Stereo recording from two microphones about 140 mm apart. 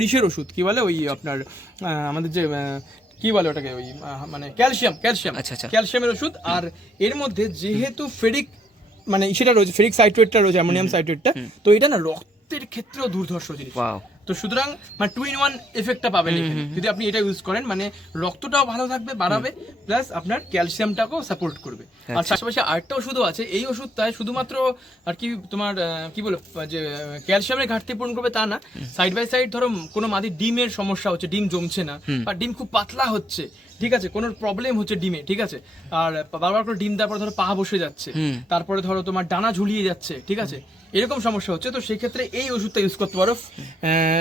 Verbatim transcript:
বিষের ওষুধ কি বলে ওই আপনার আমাদের যে কি বলে ওটাকে ওই মানে ক্যালসিয়াম ক্যালসিয়াম আচ্ছা আচ্ছা ক্যালসিয়ামের ওষুধ। আর এর মধ্যে যেহেতু ফেরিক মানে সেটা রয়েছে, ফেরিক সাইট্রেটটা রয়েছে, অ্যামোনিয়াম সাইট্রেটটা, তো এটা না রক্তের ক্ষেত্রেও দুর্ধর্ষ জিনিস। তো সুতরাং মানে টু ইন ওয়ান এফেক্টটা পাবেন যদি আপনি এটা ইউজ করেন, মানে রক্তটাও ভালো থাকবে, বাড়াবে, প্লাস আপনার ক্যালসিয়ামটাকেও সাপোর্ট করবে। আর পাশাপাশি আরেকটা ওষুধও আছে, এই ওষুধটায় শুধুমাত্র আর কি তোমার কি বলো যে ক্যালসিয়ামের ঘাটতি পূরণ করবে তা না, সাইড বাই সাইড ধরো কোনো মাদির ডিমের সমস্যা হচ্ছে, ডিম জমছে না বা ডিম খুব পাতলা হচ্ছে, ঠিক আছে, কোনো প্রবলেম হচ্ছে ডিমে, ঠিক আছে, আর বারবার করে ডিম তারপর ধরো পা বসে যাচ্ছে, তারপরে ধরো তোমার ডানা ঝুলিয়ে যাচ্ছে, ঠিক আছে, এরকম সমস্যা হচ্ছে, তো সেই ক্ষেত্রে এই ওষুধটা ইউজ করতে পারো।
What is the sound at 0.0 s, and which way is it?
Speech, 45° right (ahead or behind).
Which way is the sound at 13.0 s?
Centre (ahead or behind).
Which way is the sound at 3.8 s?
5° right (ahead or behind).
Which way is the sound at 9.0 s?
35° right (ahead or behind).